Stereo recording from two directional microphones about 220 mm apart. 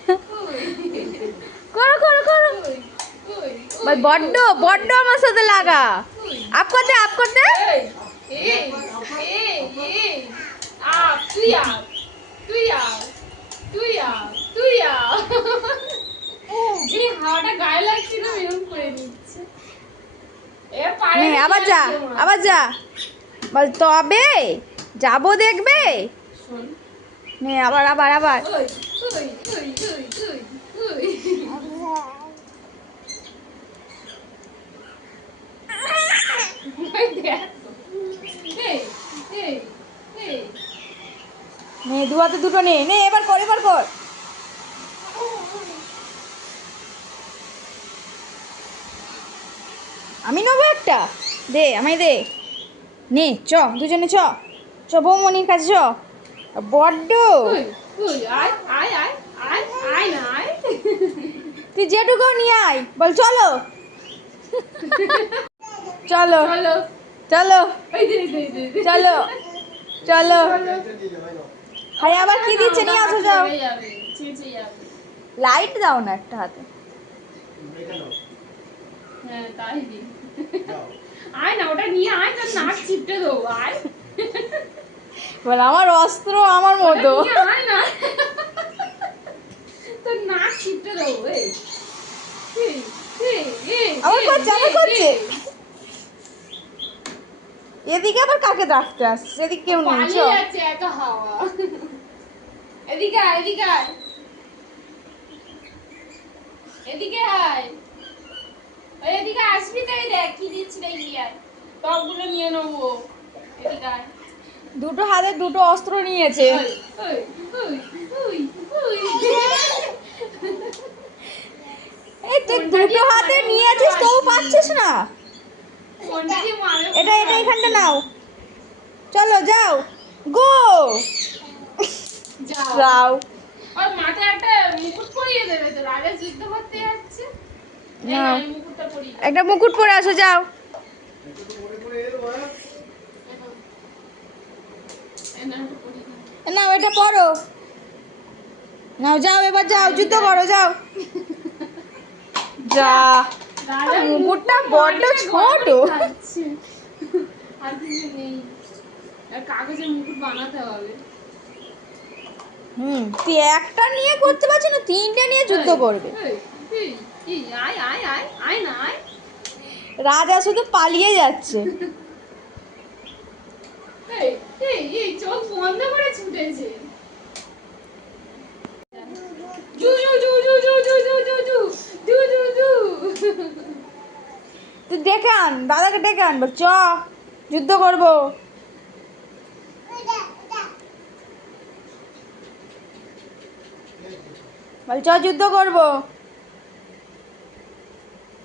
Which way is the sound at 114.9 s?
15° right (ahead or behind).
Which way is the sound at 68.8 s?
10° right (ahead or behind).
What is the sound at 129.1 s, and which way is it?
A child's voice, 15° right (ahead or behind).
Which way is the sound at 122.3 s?
15° right (ahead or behind).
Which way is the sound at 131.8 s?
15° right (ahead or behind).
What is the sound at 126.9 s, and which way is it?
A child's voice, 10° right (ahead or behind).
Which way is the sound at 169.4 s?
20° right (ahead or behind).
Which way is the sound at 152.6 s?
10° right (ahead or behind).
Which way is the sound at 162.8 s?
20° right (ahead or behind).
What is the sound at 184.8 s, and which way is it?
A woman's voice, 10° right (ahead or behind).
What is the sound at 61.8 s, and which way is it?
A woman's voice, 15° right (ahead or behind).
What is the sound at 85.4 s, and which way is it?
A woman's voice, 15° right (ahead or behind).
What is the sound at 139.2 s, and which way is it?
A woman's voice, centre (ahead or behind).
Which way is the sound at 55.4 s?
35° right (ahead or behind).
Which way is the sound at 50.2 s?
15° right (ahead or behind).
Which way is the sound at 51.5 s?
35° right (ahead or behind).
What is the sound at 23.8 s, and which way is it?
A woman's voice, 5° right (ahead or behind).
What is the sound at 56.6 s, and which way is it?
A woman's voice, 15° right (ahead or behind).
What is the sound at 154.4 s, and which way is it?
A child's voice, 10° right (ahead or behind).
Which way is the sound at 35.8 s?
10° right (ahead or behind).